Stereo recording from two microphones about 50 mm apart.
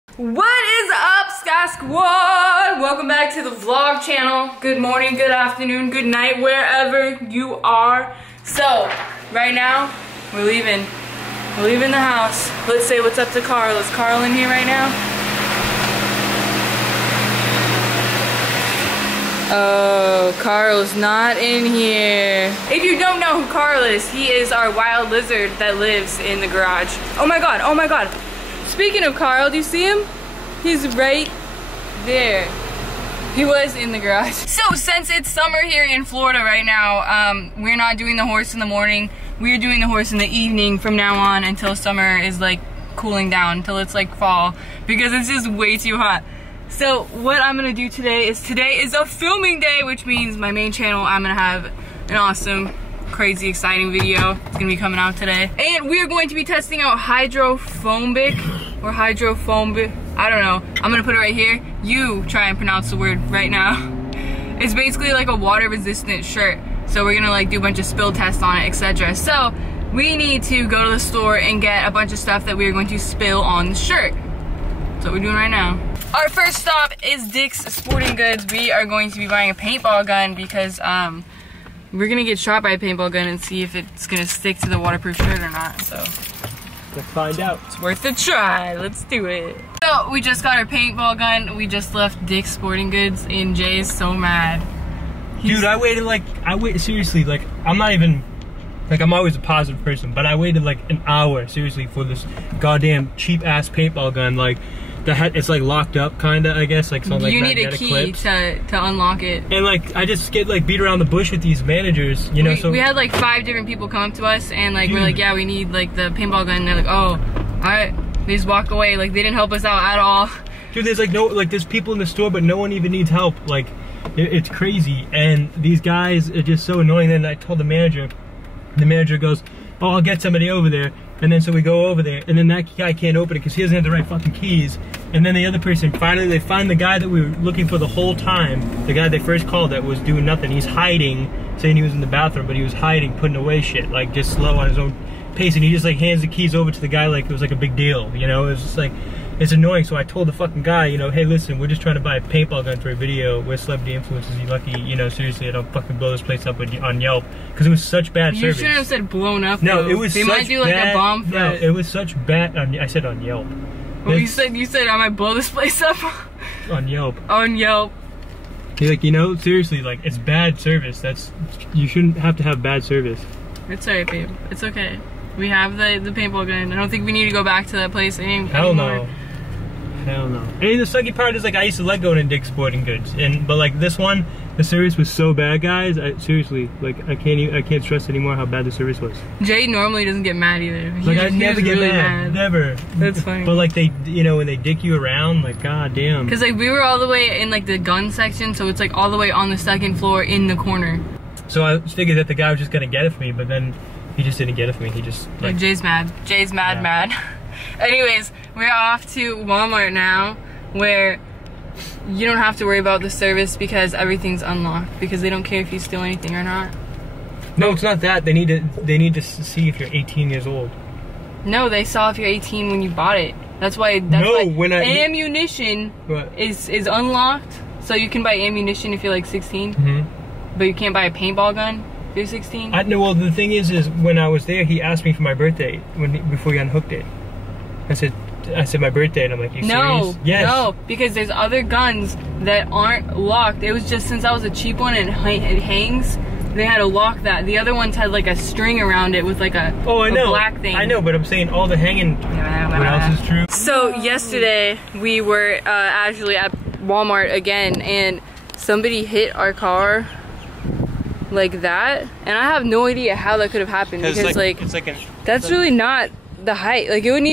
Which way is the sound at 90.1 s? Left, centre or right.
Centre.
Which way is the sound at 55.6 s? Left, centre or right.
Centre.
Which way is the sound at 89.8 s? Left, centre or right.
Centre.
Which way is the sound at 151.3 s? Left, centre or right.
Left.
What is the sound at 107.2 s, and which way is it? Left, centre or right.
Speech, right.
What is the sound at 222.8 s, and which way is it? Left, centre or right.
Speech, centre.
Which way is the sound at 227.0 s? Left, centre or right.
Centre.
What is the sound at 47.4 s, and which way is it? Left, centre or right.
Speech, right.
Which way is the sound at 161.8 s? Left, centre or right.
Left.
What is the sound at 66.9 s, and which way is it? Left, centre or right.
Speech, centre.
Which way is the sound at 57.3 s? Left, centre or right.
Centre.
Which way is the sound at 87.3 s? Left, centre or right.
Centre.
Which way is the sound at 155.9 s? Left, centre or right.
Centre.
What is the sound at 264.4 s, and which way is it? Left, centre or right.
Speech, centre.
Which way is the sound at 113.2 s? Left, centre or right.
Centre.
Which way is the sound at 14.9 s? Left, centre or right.
Centre.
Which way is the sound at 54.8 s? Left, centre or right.
Centre.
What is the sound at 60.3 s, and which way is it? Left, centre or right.
Speech, centre.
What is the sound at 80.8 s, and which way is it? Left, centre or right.
Speech, centre.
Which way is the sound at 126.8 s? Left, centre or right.
Centre.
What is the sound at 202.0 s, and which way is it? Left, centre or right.
Speech, centre.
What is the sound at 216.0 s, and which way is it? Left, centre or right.
Speech, left.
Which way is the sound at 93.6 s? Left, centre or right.
Centre.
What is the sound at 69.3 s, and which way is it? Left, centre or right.
Speech, centre.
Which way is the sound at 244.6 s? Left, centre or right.
Centre.